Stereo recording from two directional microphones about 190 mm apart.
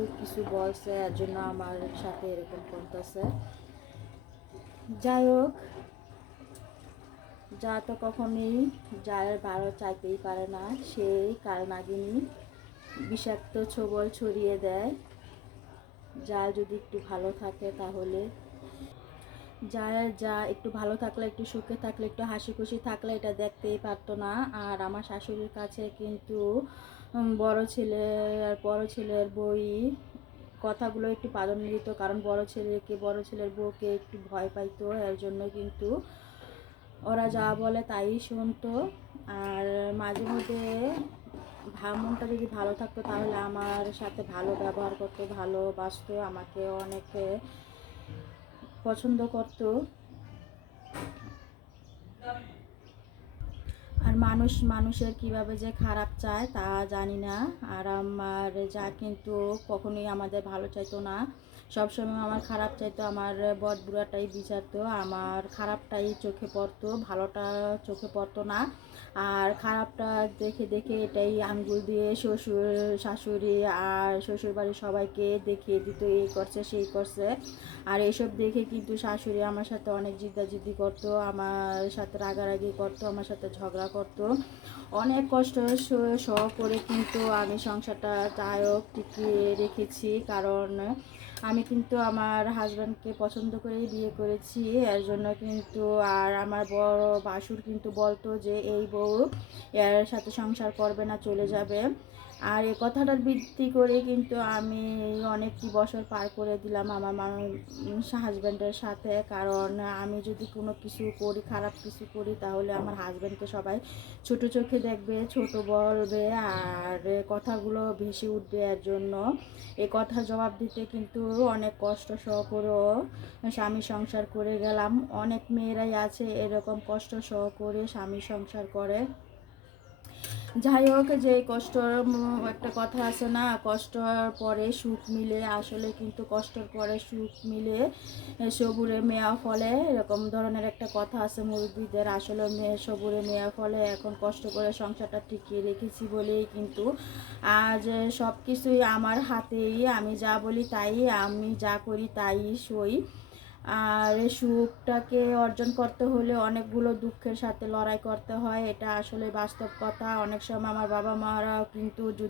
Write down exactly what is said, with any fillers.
কিছু বলছে, এর জন্য আমার সাথে এরকম করতেছে। যাই হোক, যা তো কখনই যার ভালো চাইতেই পারে না, সেই কালনাগিনী বিষাক্ত ছোবল ছড়িয়ে দেয়। যা যদি একটু ভালো থাকে তাহলে, যা যা একটু ভালো থাকলে, একটু সুখে থাকলে, একটু হাসি খুশি থাকলে এটা দেখতেই পারতো না। আর আমার শাশুড়ির কাছে কিন্তু বড় ছেলে আর বড় ছেলের বই কথাগুলো একটু প্রাধান্য দিত, কারণ বড় ছেলেকে বড় ছেলের বউকে একটু ভয় পাইতো, এর জন্য কিন্তু ওরা যা বলে তাই শুনতো। আর মাঝে মধ্যে মনটা যদি ভালো থাকতো তাহলে আমার সাথে ভালো ব্যবহার করতো, ভালোবাসতো, আমাকে অনেকে পছন্দ করতো। আর মানুষ মানুষের কিভাবে যে খারাপ চায় তা জানি না। আর আমার যা কিন্তু কখনোই আমাদের ভালো চাইতো না, সবসময় আমার খারাপ চাইতো। আমার বদ বুড়াটাই বিচারতো, আমার খারাপটাই চোখে পড়তো, ভালোটা চোখে পড়তো না। আর খারাপটা দেখে দেখে এটাই আঙ্গুল দিয়ে শ্বশুর শাশুড়ি আর শ্বশুরবাড়ির সবাইকে দেখিয়ে দিত, এই করছে সেই করছে। আর এইসব দেখে কিন্তু শাশুড়ি আমার সাথে অনেক জিদ্দাজিদ্দি করতো, আমার সাথে রাগারাগি করতো, আমার সাথে ঝগড়া করতো। অনেক কষ্ট সহ করে কিন্তু আমি সংসারটা যাই হোক টিকিয়ে রেখেছি, কারণ আমি কিন্তু আমার হাজব্যান্ডকে পছন্দ করেই বিয়ে করেছি, এর জন্য কিন্তু। আর আমার বড় বাসুর কিন্তু বলতো যে এই বউ এর সাথে সংসার করবে না, চলে যাবে। আর এই কথাটার ভিত্তি করে কিন্তু আমি অনেকটি বছর পার করে দিলাম আমার হাজব্যান্ডের সাথে, কারণ আমি যদি কোনো কিছু করি, খারাপ কিছু করি, তাহলে আমার হাজব্যান্ডকে সবাই ছোট চোখে দেখবে, ছোট বলবে, আর কথাগুলো ভেসে উঠবে। এর জন্য এই কথার জবাব দিতে কিন্তু অনেক কষ্ট সহ করেও স্বামী সংসার করে গেলাম। অনেক মেয়েরাই আছে এরকম কষ্ট সহ করে স্বামী সংসার করে। যাই হোক, যে কষ্টর একটা কথা আছে না, কষ্টর পরে সুখ মিলে, আসলে কিন্তু কষ্টর পরে সুখ মিলে সবুরে মেয়া ফলে, এরকম ধরনের একটা কথা আছে মুরব্বীদের। আসলে মেয়ে সবুরে মেয়া ফলে, এখন কষ্ট করে সংসারটা টিকিয়ে রেখেছি বলেই কিন্তু আজ সব কিছুই আমার হাতেই, আমি যা বলি তাই, আমি যা করি তাই সই। আর সুখটাকে অর্জন করতে হলে অনেকগুলো দুঃখের সাথে লড়াই করতে হয়, এটা আসলে বাস্তব কথা। অনেক সময় আমার বাবা মারা কিন্তু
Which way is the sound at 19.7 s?
25° right (ahead or behind).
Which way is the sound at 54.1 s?
25° right (ahead or behind).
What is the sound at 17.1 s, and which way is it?
A woman's voice, 25° right (ahead or behind).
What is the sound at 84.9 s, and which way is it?
Music, 25° right (ahead or behind).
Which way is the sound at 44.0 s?
25° right (ahead or behind).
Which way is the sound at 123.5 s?
25° right (ahead or behind).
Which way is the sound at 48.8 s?
25° right (ahead or behind).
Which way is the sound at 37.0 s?
25° right (ahead or behind).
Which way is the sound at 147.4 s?
25° right (ahead or behind).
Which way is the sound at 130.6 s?
20° right (ahead or behind).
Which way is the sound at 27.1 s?
20° right (ahead or behind).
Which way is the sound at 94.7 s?
25° right (ahead or behind).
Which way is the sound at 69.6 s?
25° right (ahead or behind).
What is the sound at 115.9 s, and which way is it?
A woman's voice, 25° right (ahead or behind).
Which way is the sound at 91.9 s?
15° right (ahead or behind).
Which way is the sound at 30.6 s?
20° right (ahead or behind).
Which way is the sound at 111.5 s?
30° right (ahead or behind).